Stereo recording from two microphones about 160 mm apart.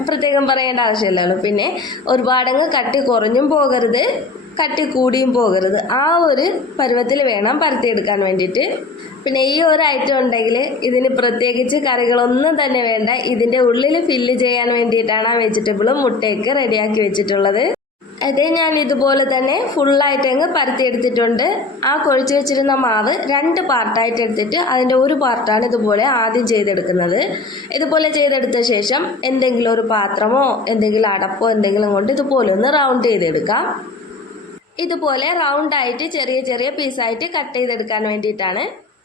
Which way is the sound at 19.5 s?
25° left (ahead or behind).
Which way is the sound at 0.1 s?
30° left (ahead or behind).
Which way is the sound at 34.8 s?
30° left (ahead or behind).